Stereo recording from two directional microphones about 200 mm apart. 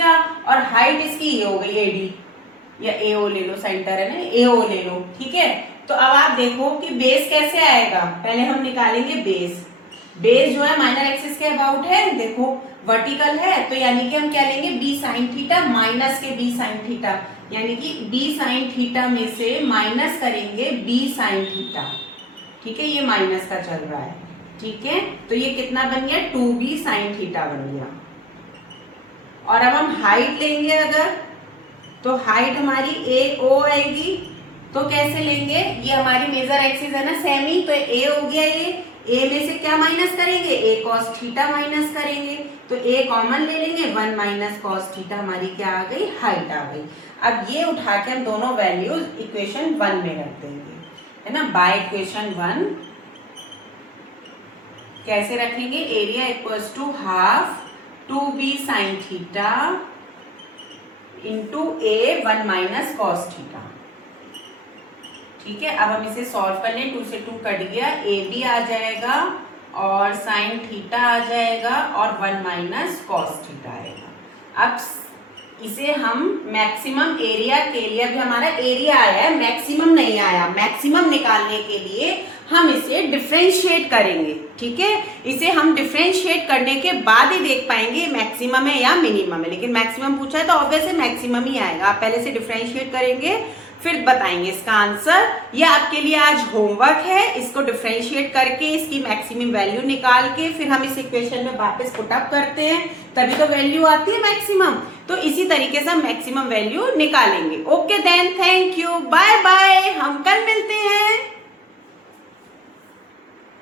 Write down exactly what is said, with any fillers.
और हाइट इसकी ये हो गई एडी या एओ ले लो, सेंटर है ना, एओ ले लो, ठीक है। तो अब आप देखो कि बेस कैसे आएगा, पहले हम निकालेंगे बेस। बेस जो है माइनर एक्सिस के अबाउट है, देखो वर्टिकल है, तो यानी कि हम क्या लेंगे, बी साइन थीटा माइनस के बी साइन थीटा, यानी कि बी साइन थीटा में से माइनस करेंगे बी साइन थीटा, ठीक है, ये माइनस का चल रहा है, ठीक है। तो ये कितना बन गया, टू बी साइन थीटा बन गया। और अब हम हाइट लेंगे अगर, तो हाइट हमारी ए ओ आएगी, तो कैसे लेंगे, ये हमारी मेजर एक्सिस है ना सेमी, तो ए हो गया, ये ए में से क्या माइनस करेंगे, ए कॉस थीटा माइनस करेंगे, तो ए कॉमन ले लेंगे, वन माइनस कॉस थीटा हमारी क्या आ गई, हाइट आ गई। अब ये उठा के हम दोनों वैल्यूज इक्वेशन वन में रख देंगे, है ना, बाय इक्वेशन वन कैसे रखेंगे, area equals to half to be sine theta into A one minus cos theta, ठीक है। अब हम इसे सॉल्व कर लें, टू से टू कट गया, ए बी आ जाएगा और साइन थीटा आ जाएगा और वन माइनस कॉस थीटा आएगा। अब इसे हम मैक्सिमम एरिया के लिए, अभी हमारा एरिया आया है, मैक्सिमम नहीं आया, मैक्सिमम निकालने के लिए हम इसे डिफरेंशिएट करेंगे, ठीक है। इसे हम डिफरेंशिएट करने के बाद ही देख पाएंगे मैक्सिमम है या मिनिमम है, लेकिन मैक्सिमम पूछा है तो ऑब्वियसली मैक्सिमम ही आएगा। आप पहले से डिफरेंशिएट करेंगे फिर बताएंगे इसका आंसर। यह आपके लिए आज होमवर्क है, इसको डिफरेंशिएट करके इसकी मैक्सिमम वैल्यू निकाल के फिर हम इस इक्वेशन में वापस पुट अप करते हैं, तभी तो वैल्यू आती है मैक्सिमम। तो इसी तरीके से हम मैक्सिमम वैल्यू निकालेंगे। Okay then, thank you, bye bye, हम कल मिलते हैं।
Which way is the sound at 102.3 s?
15° left (ahead or behind).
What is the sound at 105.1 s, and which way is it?
Speech, centre (ahead or behind).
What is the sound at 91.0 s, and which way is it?
Speech, centre (ahead or behind).